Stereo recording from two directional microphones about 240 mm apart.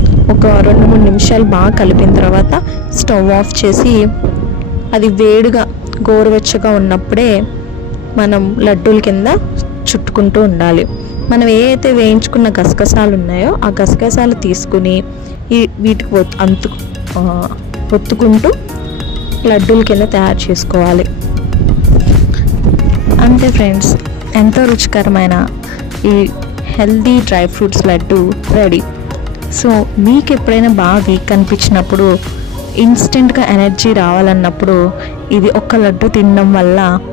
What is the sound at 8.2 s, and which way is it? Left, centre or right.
A woman's voice, left.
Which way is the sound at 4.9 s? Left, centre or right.
Left.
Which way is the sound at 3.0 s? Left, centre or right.
Left.